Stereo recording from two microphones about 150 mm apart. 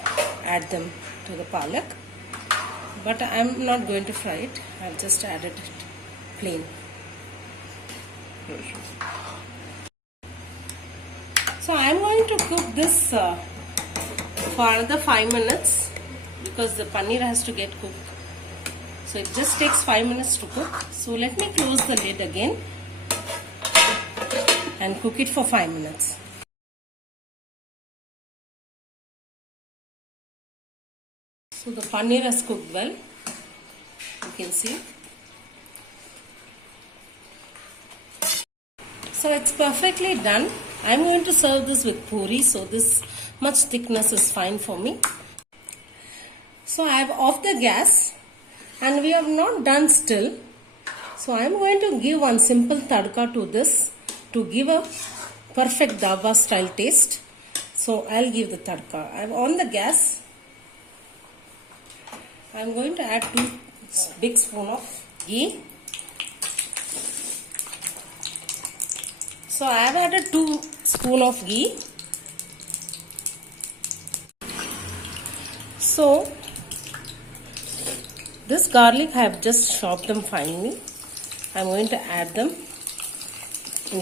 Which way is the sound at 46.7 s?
75° right (ahead or behind).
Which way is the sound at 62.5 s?
65° right (ahead or behind).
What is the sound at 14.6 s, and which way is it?
A woman's voice, 35° right (ahead or behind).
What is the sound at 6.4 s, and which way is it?
Speech, 90° right.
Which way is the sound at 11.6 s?
60° right (ahead or behind).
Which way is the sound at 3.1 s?
65° right (ahead or behind).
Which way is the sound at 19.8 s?
55° right (ahead or behind).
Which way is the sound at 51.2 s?
70° right (ahead or behind).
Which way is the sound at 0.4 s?
55° right (ahead or behind).